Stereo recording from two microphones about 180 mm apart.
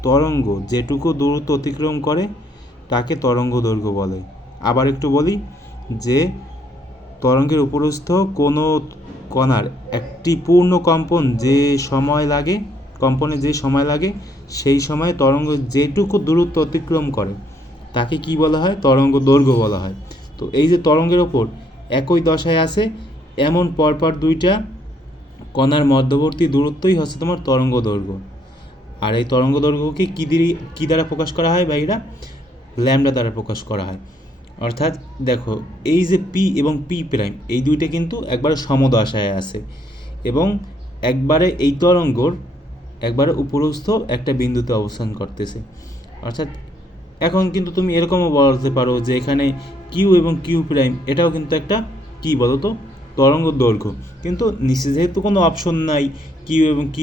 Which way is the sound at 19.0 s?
20° left (ahead or behind).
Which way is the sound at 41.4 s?
25° left (ahead or behind).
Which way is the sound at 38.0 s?
20° left (ahead or behind).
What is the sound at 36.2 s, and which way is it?
Speech, 20° right (ahead or behind).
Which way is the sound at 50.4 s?
25° left (ahead or behind).